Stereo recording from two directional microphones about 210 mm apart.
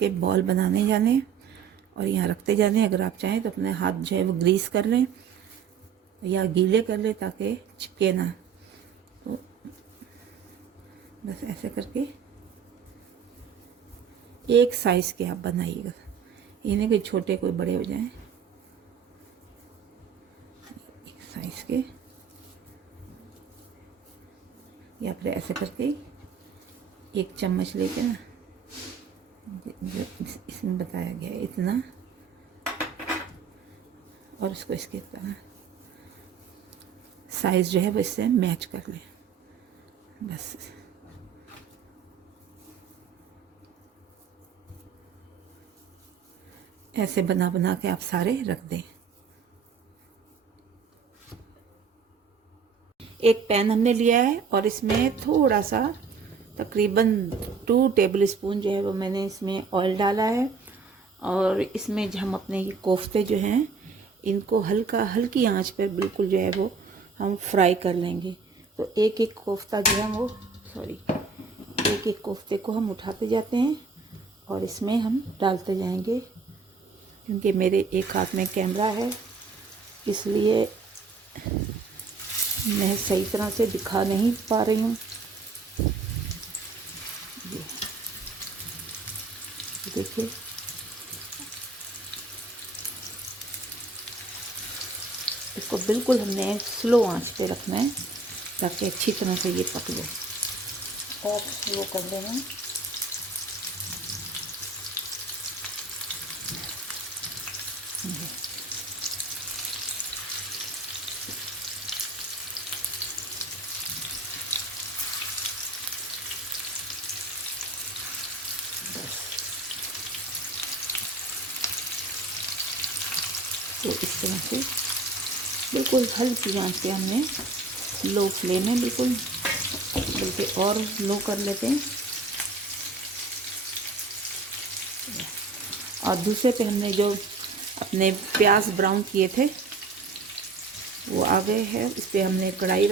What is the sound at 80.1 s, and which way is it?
Speech, 20° right (ahead or behind).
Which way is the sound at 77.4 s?
40° right (ahead or behind).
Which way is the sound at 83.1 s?
20° right (ahead or behind).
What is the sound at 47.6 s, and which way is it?
Speech, 50° right (ahead or behind).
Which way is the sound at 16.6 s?
55° right (ahead or behind).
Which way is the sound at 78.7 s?
25° right (ahead or behind).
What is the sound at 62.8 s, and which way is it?
Speech, 25° right (ahead or behind).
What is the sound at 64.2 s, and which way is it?
A woman's voice, 40° right (ahead or behind).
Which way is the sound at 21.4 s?
55° right (ahead or behind).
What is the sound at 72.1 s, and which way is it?
Speech, 20° right (ahead or behind).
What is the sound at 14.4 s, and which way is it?
Speech, 55° right (ahead or behind).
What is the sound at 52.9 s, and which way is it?
Speech, 30° right (ahead or behind).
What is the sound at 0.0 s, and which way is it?
Speech, 55° right (ahead or behind).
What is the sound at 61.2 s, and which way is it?
Speech, 5° right (ahead or behind).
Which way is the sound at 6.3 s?
55° right (ahead or behind).